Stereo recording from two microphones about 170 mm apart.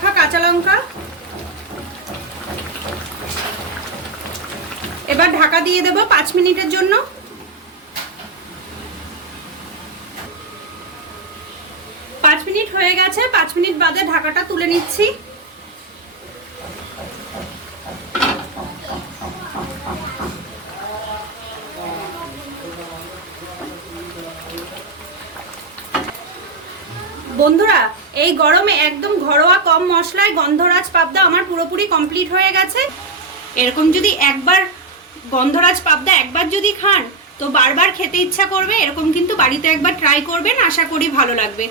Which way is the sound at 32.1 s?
75° right (ahead or behind).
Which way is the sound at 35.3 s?
45° left (ahead or behind).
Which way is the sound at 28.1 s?
75° right (ahead or behind).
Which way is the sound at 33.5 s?
55° left (ahead or behind).